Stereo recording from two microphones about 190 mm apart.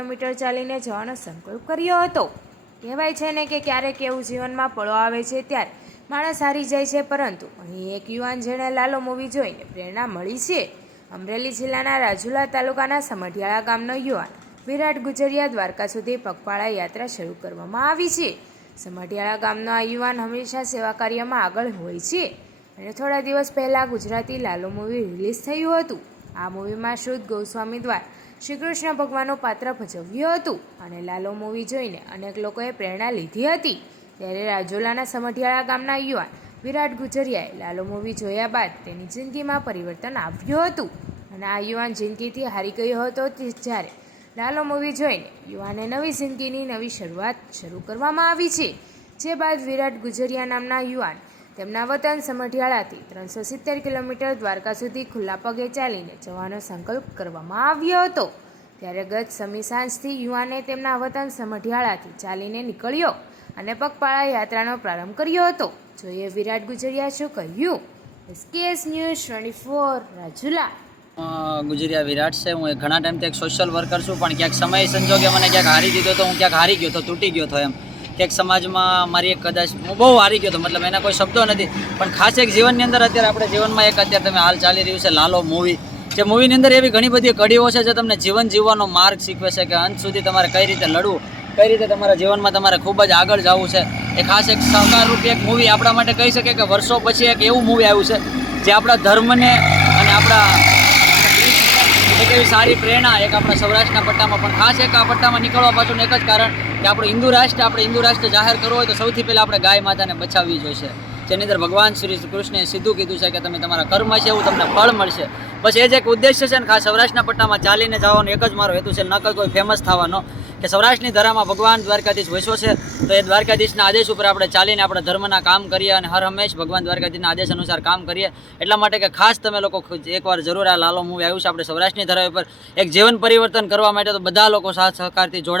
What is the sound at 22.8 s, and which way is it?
A woman's voice, 15° right (ahead or behind).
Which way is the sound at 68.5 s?
15° right (ahead or behind).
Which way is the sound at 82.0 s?
Centre (ahead or behind).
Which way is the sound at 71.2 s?
Centre (ahead or behind).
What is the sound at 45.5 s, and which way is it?
A woman's voice, 15° right (ahead or behind).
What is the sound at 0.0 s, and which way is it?
A woman's voice, 10° right (ahead or behind).